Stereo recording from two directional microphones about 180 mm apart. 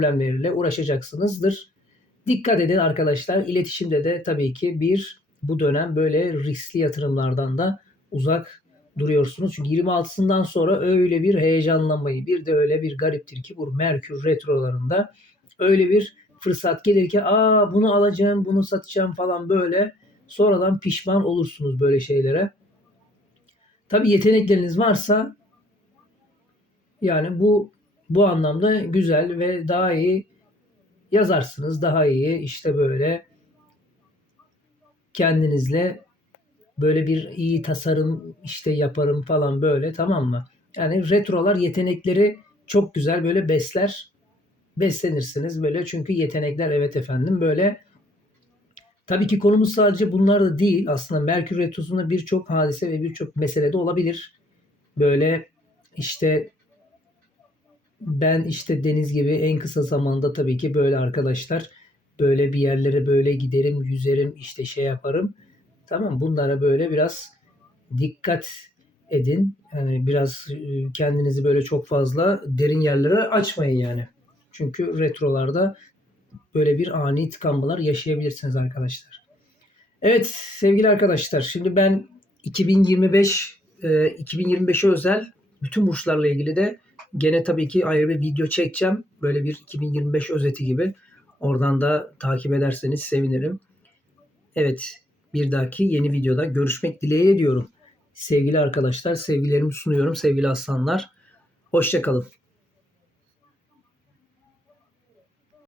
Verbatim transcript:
problemleriyle uğraşacaksınızdır. Dikkat edin arkadaşlar. İletişimde de tabii ki bir bu dönem böyle riskli yatırımlardan da uzak duruyorsunuz. Çünkü yirmi altısından sonra öyle bir heyecanlanmayı, bir de öyle bir gariptir ki bu Merkür retrolarında öyle bir fırsat gelir ki aa bunu alacağım, bunu satacağım falan böyle sonradan pişman olursunuz böyle şeylere. Tabii yetenekleriniz varsa yani bu bu anlamda güzel ve daha iyi yazarsınız, daha iyi işte böyle kendinizle böyle bir iyi tasarım işte yaparım falan böyle, tamam mı? Yani retrolar yetenekleri çok güzel böyle besler, beslenirsiniz böyle çünkü yetenekler evet efendim böyle. Tabii ki konumuz sadece bunlar da değil. Aslında Merkür retrosunda birçok hadise ve birçok mesele de olabilir. Böyle işte ben işte Deniz gibi en kısa zamanda tabii ki böyle arkadaşlar böyle bir yerlere böyle giderim, yüzerim, işte şey yaparım. Tamam, bunlara böyle biraz dikkat edin. Yani biraz kendinizi böyle çok fazla derin yerlere açmayın yani. Çünkü retrolarda böyle bir ani tıkanmalar yaşayabilirsiniz arkadaşlar. Evet sevgili arkadaşlar, şimdi ben iki bin yirmi beş iki bin yirmi beşe özel bütün burçlarla ilgili de gene tabii ki ayrı bir video çekeceğim. Böyle bir iki bin yirmi beş özeti gibi. Oradan da takip ederseniz sevinirim. Evet, bir dahaki yeni videoda görüşmek dileğiyle diyorum. Sevgili arkadaşlar, sevgilerimi sunuyorum sevgili aslanlar. Hoşça kalın.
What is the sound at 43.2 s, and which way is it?
Speech, 45° left (ahead or behind).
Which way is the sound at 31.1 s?
45° left (ahead or behind).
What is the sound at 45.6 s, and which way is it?
Speech, 40° left (ahead or behind).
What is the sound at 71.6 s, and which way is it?
Speech, 30° left (ahead or behind).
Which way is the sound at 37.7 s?
35° left (ahead or behind).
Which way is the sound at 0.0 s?
45° left (ahead or behind).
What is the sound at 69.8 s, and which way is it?
Speech, 40° left (ahead or behind).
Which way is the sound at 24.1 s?
45° left (ahead or behind).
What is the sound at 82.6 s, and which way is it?
Speech, 25° left (ahead or behind).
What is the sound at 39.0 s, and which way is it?
Speech, 40° left (ahead or behind).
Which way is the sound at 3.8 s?
45° left (ahead or behind).